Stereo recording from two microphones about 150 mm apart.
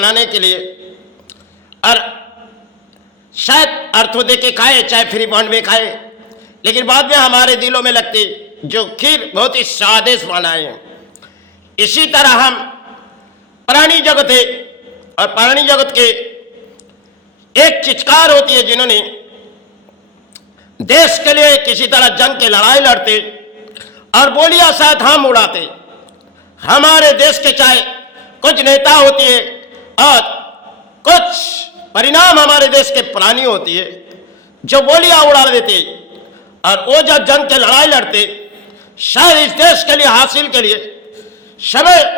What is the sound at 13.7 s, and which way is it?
A man's voice, 15° left (ahead or behind).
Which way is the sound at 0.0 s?
15° left (ahead or behind).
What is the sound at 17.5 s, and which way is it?
A man's voice, 20° left (ahead or behind).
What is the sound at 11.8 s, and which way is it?
A man's voice, 15° left (ahead or behind).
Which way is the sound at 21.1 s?
15° left (ahead or behind).